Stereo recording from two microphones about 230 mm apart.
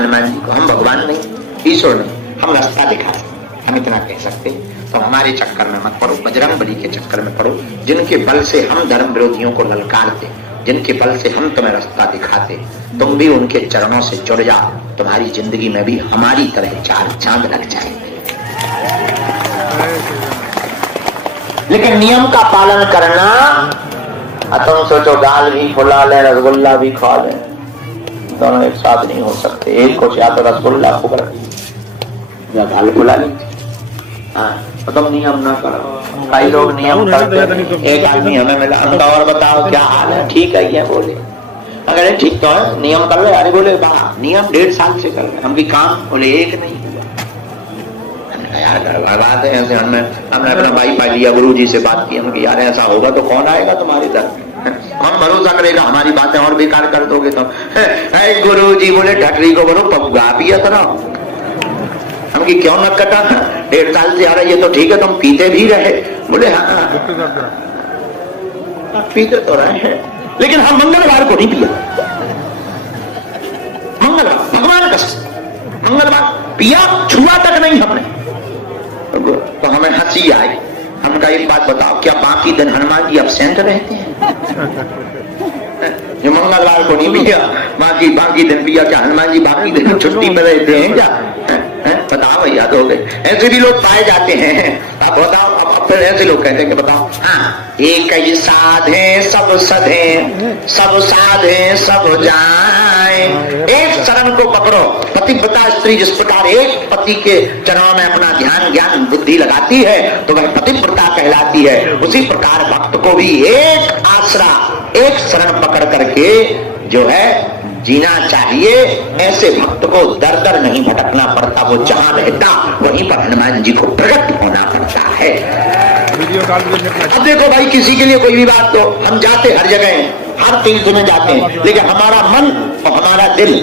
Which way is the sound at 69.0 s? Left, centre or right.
Right.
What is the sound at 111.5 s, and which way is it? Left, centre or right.
Speech, right.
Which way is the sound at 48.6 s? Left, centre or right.
Right.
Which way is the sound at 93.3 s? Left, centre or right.
Right.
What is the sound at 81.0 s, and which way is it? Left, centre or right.
Music, right.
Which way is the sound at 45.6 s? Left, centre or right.
Right.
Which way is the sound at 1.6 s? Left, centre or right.
Right.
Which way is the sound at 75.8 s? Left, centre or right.
Right.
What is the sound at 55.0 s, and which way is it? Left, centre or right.
A man's voice, right.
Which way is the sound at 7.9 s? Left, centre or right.
Right.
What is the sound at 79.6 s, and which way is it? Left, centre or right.
A man's voice, right.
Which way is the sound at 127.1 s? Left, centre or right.
Right.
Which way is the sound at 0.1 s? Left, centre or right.
Right.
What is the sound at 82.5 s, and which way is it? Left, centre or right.
A man's voice, right.